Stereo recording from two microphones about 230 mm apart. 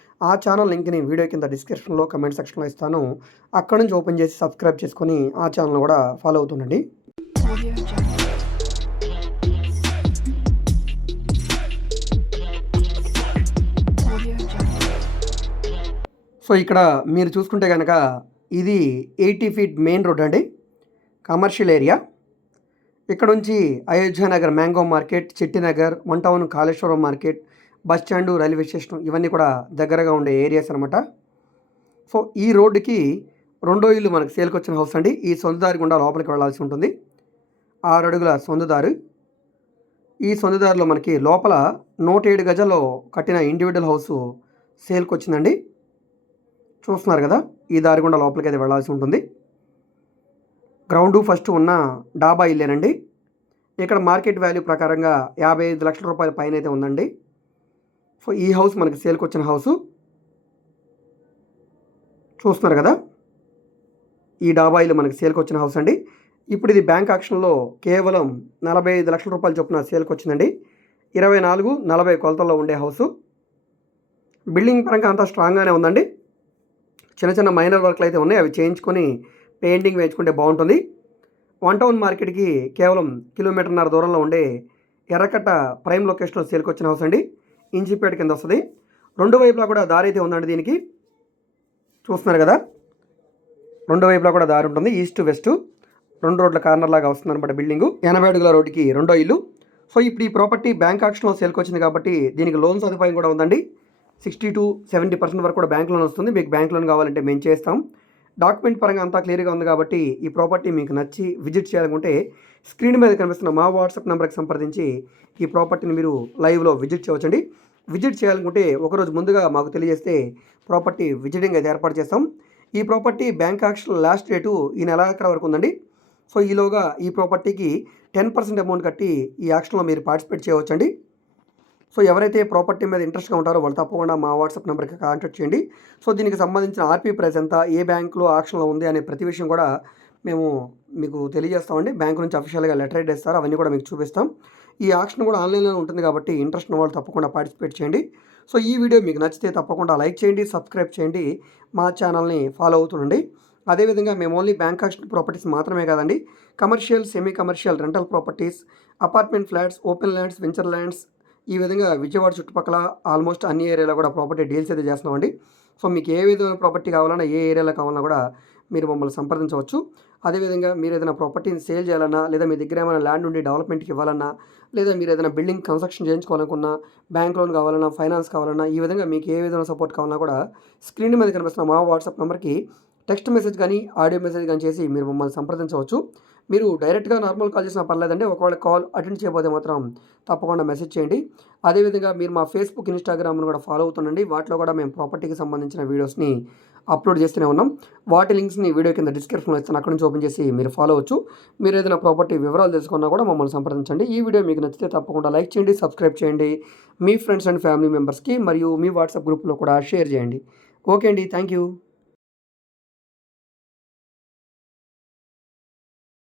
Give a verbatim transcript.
ఆ ఛానల్ లింక్ని వీడియో కింద డిస్క్రిప్షన్లో కమెంట్ సెక్షన్లో ఇస్తాను. అక్కడ నుంచి ఓపెన్ చేసి సబ్స్క్రైబ్ చేసుకొని ఆ ఛానల్ కూడా ఫాలో అవుతుండండి. సో ఇక్కడ మీరు చూసుకుంటే కనుక ఇది ఎయిటీ ఫీట్ మెయిన్ రోడ్ అండి, కమర్షియల్ ఏరియా. ఇక్కడ నుంచి Ayodhyanagar mango market, Chittinagar, one town Kaleshwaram market, bus stand, railway station ఇవన్నీ కూడా దగ్గరగా ఉండే ఏరియాస్ అనమాట. సో ఈ రోడ్డుకి రెండో ఇల్లు మనకు సేల్కి వచ్చిన హౌస్ అండి. ఈ సొంతదారి గుండా లోపలికి వెళ్ళాల్సి ఉంటుంది. ఆరు అడుగుల సొంతదారు. ఈ సొంతదారిలో మనకి లోపల నూట ఏడు గజాల్లో కట్టిన ఇండివిజువల్ హౌస్ సేల్కి వచ్చిందండి. చూస్తున్నారు కదా, ఈ దారి గుండా లోపలికి అయితే వెళ్ళాల్సి ఉంటుంది. గ్రౌండ్ ఫస్ట్ ఉన్న డాబా ఇల్లేనండి. ఇక్కడ మార్కెట్ వాల్యూ ప్రకారంగా యాభై ఐదు లక్షల రూపాయల పైన అయితే ఉందండి. సో ఈ హౌస్ మనకి సేల్కి వచ్చిన హౌసు చూస్తున్నారు కదా, ఈ డాబా ఇల్లు మనకి సేల్కి వచ్చిన హౌస్ అండి. ఇప్పుడు ఇది బ్యాంక్ ఆక్షన్లో కేవలం నలభై ఐదు లక్షల రూపాయల చొప్పున సేల్కి వచ్చిందండి. ఇరవై నాలుగు నలభై కొలతల్లో ఉండే హౌసు. బిల్డింగ్ పరంగా అంతా స్ట్రాంగ్గానే ఉందండి. చిన్న చిన్న మైనర్ వర్క్లు అయితే ఉన్నాయి, అవి చేయించుకొని పెయింటింగ్ వేయించుకుంటే బాగుంటుంది. వన్ టౌన్ మార్కెట్కి కేవలం కిలోమీటర్న్నర దూరంలో ఉండే ఎర్రకట్ట ప్రైమ్ లొకేషన్లో సేల్కి వచ్చిన హౌస్ అండి. ఇంచిపేట కింద వస్తుంది. రెండు వైపులా కూడా దారి అయితే ఉందండి. దీనికి చూస్తున్నారు కదా, రెండు వైపులా కూడా దారి ఉంటుంది. ఈస్ట్ వెస్ట్ రెండు రోడ్ల కార్నర్ లాగా వస్తుంది అనమాట బిల్డింగు. ఎనభై అడుగుల రోడ్డుకి రెండో ఇల్లు. సో ఇప్పుడు ఈ ప్రాపర్టీ బ్యాంక్ ఆక్షన్లో సేల్కి వచ్చింది కాబట్టి దీనికి లోన్ సదుపాయం కూడా ఉందండి. సిక్స్టీ టు సెవెంటీ పర్సెంట్ వరకు కూడా బ్యాంక్ లోన్ వస్తుంది. మీకు బ్యాంక్ లోన్ కావాలంటే మేము చేస్తాం. డాక్యుమెంట్ పరంగా అంతా క్లియర్గా ఉంది కాబట్టి ఈ ప్రాపర్టీ మీకు నచ్చి విజిట్ చేయాలనుకుంటే స్క్రీన్ మీద కనిపిస్తున్న మా వాట్సాప్ నెంబర్కి సంప్రదించి ఈ ప్రాపర్టీని మీరు లైవ్లో విజిట్ చేయవచ్చండి. విజిట్ చేయాలనుకుంటే ఒకరోజు ముందుగా మాకు తెలియజేస్తే ప్రాపర్టీ విజిటింగ్ అయితే ఏర్పాటు చేస్తాం. ఈ property bank auction last date ఈ నెలాఖరు వరకు ఉందండి. సో ఈలోగా ఈ ప్రాపర్టీకి టెన్ పర్సెంట్ అమౌంట్ కట్టి ఈ యాక్షన్లో మీరు పార్టిసిపేట్ చేయవచ్చండి. సో ఎవరైతే ప్రాపర్టీ మీద ఇంట్రెస్ట్గా ఉంటారో వాళ్ళు తప్పకుండా మా వాట్సాప్ నెంబర్కి కాంటాక్ట్ చేయండి. సో దీనికి సంబంధించిన ఆర్పీ ప్రైస్ ఎంత, ఏ బ్యాంకులో ఆక్షన్లో ఉంది అనే ప్రతి విషయం కూడా మేము మీకు తెలియజేస్తామండి. బ్యాంకు నుంచి అఫీషియల్గా లెటర్ ఇస్తారు, అవన్నీ కూడా మీకు చూపిస్తాం. ఈ ఆక్షన్ కూడా ఆన్లైన్లో ఉంటుంది కాబట్టి ఇంట్రెస్ట్ ఉన్న వాళ్ళు తప్పకుండా పార్టిసిపేట్ చేయండి. సో ఈ వీడియో మీకు నచ్చితే తప్పకుండా లైక్ చేయండి, సబ్స్క్రైబ్ చేయండి, మా ఛానల్ని ఫాలో అవుతుండండి. అదేవిధంగా మేము ఓన్లీ బ్యాంక్ ఆక్షన్ ప్రాపర్టీస్ మాత్రమే కాదండి, commercial, semi commercial, rental properties, apartment flats, open lands, venture lands, ఈ విధంగా విజయవాడ చుట్టుపక్కల ఆల్మోస్ట్ అన్ని ఏరియాలో కూడా ప్రాపర్టీ డీల్స్ అయితే చేస్తున్నామండి. సో మీకు ఏ విధమైన ప్రాపర్టీ కావాలన్నా, ఏ ఏరియాలో కావాలన్నా కూడా మీరు మమ్మల్ని సంప్రదించవచ్చు. అదేవిధంగా మీరు ఏదైనా ప్రాపర్టీని సేల్ చేయాలన్నా, లేదా మీ దగ్గర ఏమైనా ల్యాండ్ ఉండి డెవలప్మెంట్కి ఇవ్వాలన్నా, లేదా మీరు ఏదైనా బిల్డింగ్ కన్స్ట్రక్షన్ చేయించుకోవాలనుకున్నా, బ్యాంక్ లోన్ కావాలన్నా, ఫైనాన్స్ కావాలన్నా, ఈ విధంగా మీకు ఏ విధమైన సపోర్ట్ కావాలన్నా కూడా స్క్రీన్ మీద కనిపిస్తున్న మా వాట్సాప్ నెంబర్కి టెక్స్ట్ మెసేజ్ కానీ ఆడియో మెసేజ్ కానీ చేసి మీరు మమ్మల్ని సంప్రదించవచ్చు. మీరు డైరెక్ట్గా నార్మల్ కాల్ చేసినా పర్లేదండి. ఒకవేళ కాల్ అటెండ్ చేయకపోతే మాత్రం తప్పకుండా మెసేజ్ చేయండి. అదేవిధంగా మీరు మా ఫేస్బుక్, ఇన్స్టాగ్రామ్ను కూడా ఫాలో అవుతుండండి. వాటిలో కూడా మేము ప్రాపర్టీకి సంబంధించిన వీడియోస్ని అప్లోడ్ చేస్తూనే ఉన్నాం. వాటి లింక్స్ని వీడియో కింద డిస్క్రిప్షన్లో ఇస్తాను, అక్కడ నుంచి ఓపెన్ చేసి మీరు ఫాలో అవచ్చు. మీరు ఏదైనా ప్రాపర్టీ వివరాలు తెలుసుకున్నా కూడా మమ్మల్ని సంప్రదించండి. ఈ వీడియో మీకు నచ్చితే తప్పకుండా లైక్ చేయండి, సబ్స్క్రైబ్ చేయండి, మీ ఫ్రెండ్స్ అండ్ ఫ్యామిలీ మెంబర్స్కి మరియు మీ వాట్సాప్ గ్రూప్లో కూడా షేర్ చేయండి. ఓకే అండి, థ్యాంక్ యూ.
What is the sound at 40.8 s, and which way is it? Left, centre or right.
A man's voice, centre.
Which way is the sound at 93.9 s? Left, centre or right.
Centre.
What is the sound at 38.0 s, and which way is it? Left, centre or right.
Speech, centre.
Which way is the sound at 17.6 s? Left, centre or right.
Centre.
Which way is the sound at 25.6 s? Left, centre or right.
Centre.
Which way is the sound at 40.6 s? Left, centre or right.
Centre.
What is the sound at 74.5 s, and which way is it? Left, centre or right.
Speech, centre.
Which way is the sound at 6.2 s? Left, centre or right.
Centre.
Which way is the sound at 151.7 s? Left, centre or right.
Centre.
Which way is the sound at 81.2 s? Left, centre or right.
Centre.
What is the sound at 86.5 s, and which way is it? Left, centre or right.
Speech, centre.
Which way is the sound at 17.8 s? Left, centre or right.
Centre.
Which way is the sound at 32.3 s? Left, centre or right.
Centre.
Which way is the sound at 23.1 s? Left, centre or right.
Centre.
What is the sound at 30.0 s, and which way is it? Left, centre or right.
A man's voice, centre.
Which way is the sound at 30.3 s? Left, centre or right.
Centre.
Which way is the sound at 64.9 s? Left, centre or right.
Centre.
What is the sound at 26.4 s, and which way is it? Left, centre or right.
A man's voice, centre.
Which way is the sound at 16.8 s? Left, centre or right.
Centre.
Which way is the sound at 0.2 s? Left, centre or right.
Centre.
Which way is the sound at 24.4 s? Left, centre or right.
Centre.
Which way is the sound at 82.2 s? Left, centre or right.
Centre.